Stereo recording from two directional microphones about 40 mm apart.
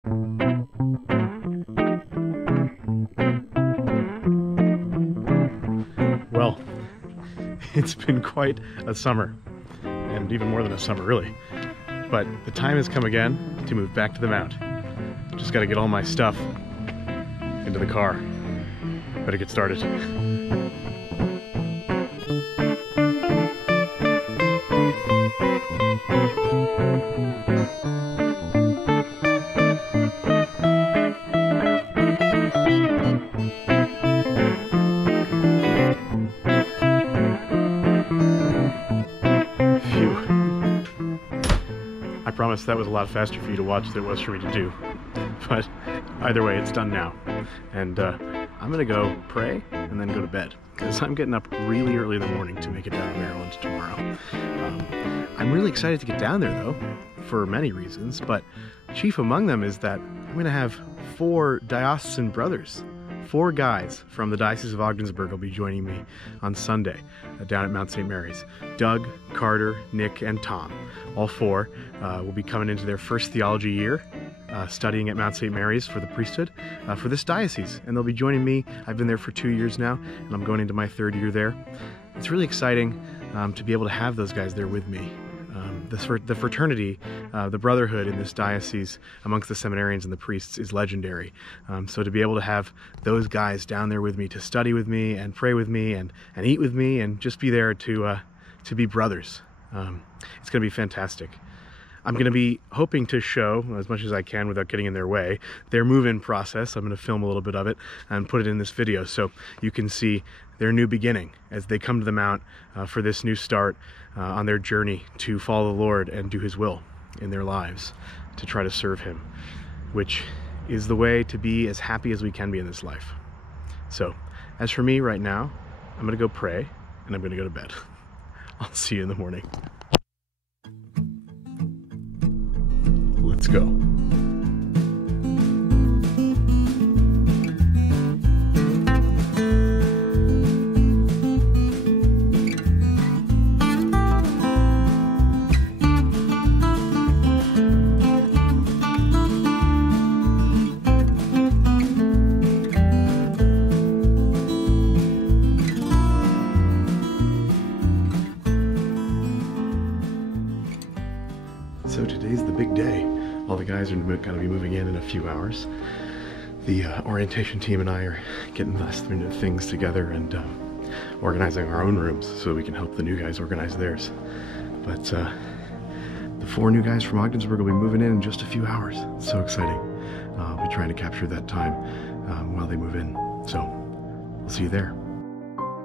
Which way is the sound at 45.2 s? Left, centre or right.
Centre.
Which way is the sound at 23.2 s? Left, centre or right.
Centre.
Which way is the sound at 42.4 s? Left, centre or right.
Centre.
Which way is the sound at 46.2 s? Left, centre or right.
Left.